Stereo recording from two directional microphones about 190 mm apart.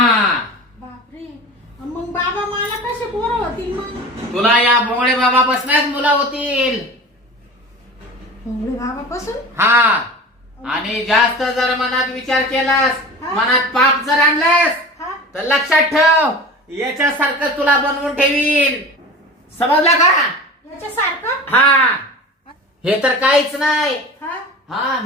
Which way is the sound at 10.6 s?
Centre (ahead or behind).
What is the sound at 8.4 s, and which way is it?
A woman's voice, 15° left (ahead or behind).